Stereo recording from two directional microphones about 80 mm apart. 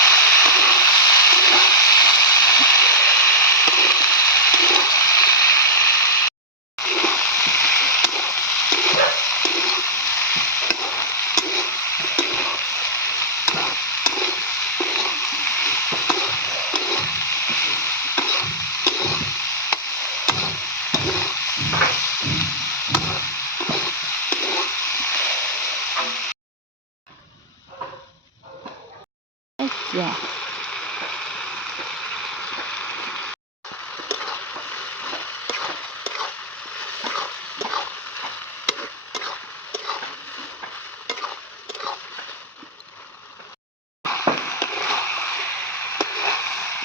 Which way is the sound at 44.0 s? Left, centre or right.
Left.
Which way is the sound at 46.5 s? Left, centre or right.
Left.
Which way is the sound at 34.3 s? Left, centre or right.
Left.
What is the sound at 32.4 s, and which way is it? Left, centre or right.
Vehicle, centre.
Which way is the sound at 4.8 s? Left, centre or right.
Left.